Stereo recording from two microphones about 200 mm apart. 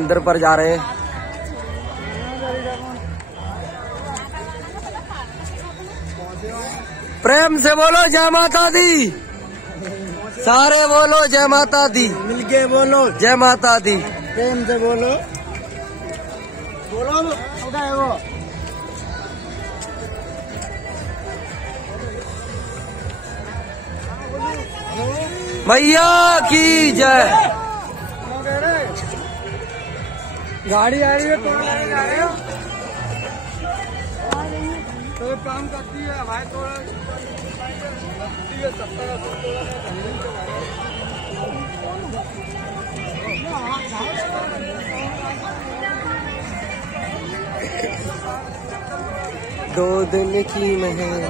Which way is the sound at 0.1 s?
10° left (ahead or behind).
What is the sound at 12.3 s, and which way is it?
Speech, 55° left (ahead or behind).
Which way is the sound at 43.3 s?
60° right (ahead or behind).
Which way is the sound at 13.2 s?
10° left (ahead or behind).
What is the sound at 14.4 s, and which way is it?
Speech, 55° left (ahead or behind).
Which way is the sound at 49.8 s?
15° left (ahead or behind).